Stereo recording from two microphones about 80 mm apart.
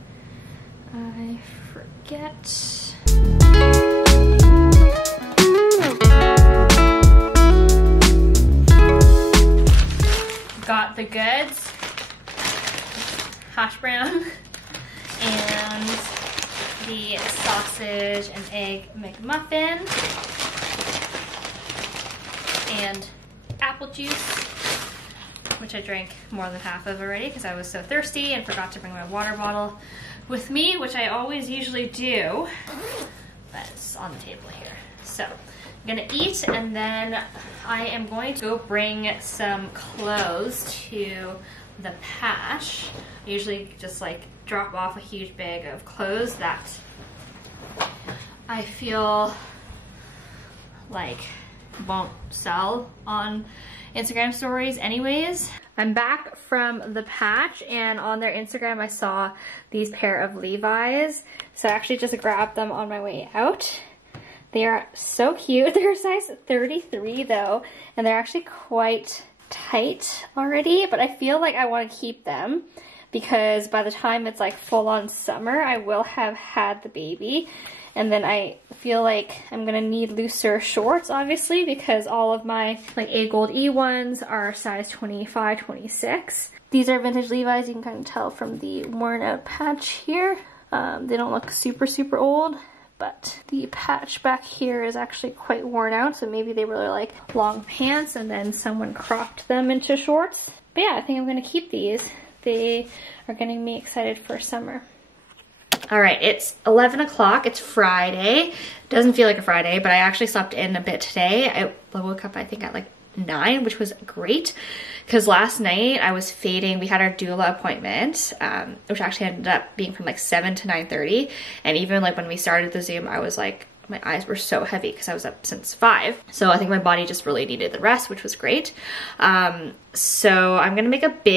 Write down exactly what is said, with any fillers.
I forget. Got the goods, hash brown, and the sausage and egg McMuffin, and apple juice, which I drank more than half of already because I was so thirsty and forgot to bring my water bottle with me, which I always usually do, but it's on the table here. So I'm gonna eat, and then I am going to go bring some clothes to the Patch. I usually just like drop off a huge bag of clothes that I feel like won't sell on Instagram stories anyways. I'm back from the Patch, and on their Instagram I saw these pair of Levi's, so I actually just grabbed them on my way out. They are so cute. They're a size thirty-three though, and they're actually quite tight already, but I feel like I want to keep them because by the time it's like full on summer, I will have had the baby, and then I feel like I'm gonna need looser shorts, obviously, because all of my like A Gold E ones are size twenty-five, twenty-six. These are vintage Levi's. You can kind of tell from the worn out patch here. Um, they don't look super, super old, but the patch back here is actually quite worn out, so maybe they were like long pants and then someone cropped them into shorts. But yeah, I think I'm gonna keep these. They are getting me excited for summer. All right, it's eleven o'clock, it's Friday. Doesn't feel like a Friday, but I actually slept in a bit today. I woke up, I think, at like nine, which was great, because last night I was fading. We had our doula appointment, um, which actually ended up being from like seven to nine thirty, and even like when we started the Zoom, I was like, my eyes were so heavy because I was up since five. So I think my body just really needed the rest, which was great. Um, so I'm gonna make a big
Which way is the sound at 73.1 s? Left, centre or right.
Right.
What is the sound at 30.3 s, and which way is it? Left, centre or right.
Speech, centre.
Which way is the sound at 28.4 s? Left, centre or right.
Right.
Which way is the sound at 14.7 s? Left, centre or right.
Centre.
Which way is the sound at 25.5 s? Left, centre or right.
Centre.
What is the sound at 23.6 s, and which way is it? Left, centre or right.
Speech, centre.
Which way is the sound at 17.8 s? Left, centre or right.
Centre.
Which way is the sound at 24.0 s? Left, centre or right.
Centre.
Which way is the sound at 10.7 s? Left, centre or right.
Centre.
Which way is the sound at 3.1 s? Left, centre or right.
Centre.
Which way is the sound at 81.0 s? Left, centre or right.
Right.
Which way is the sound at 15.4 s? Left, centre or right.
Centre.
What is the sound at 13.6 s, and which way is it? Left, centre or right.
Speech, centre.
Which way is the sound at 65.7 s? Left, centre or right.
Centre.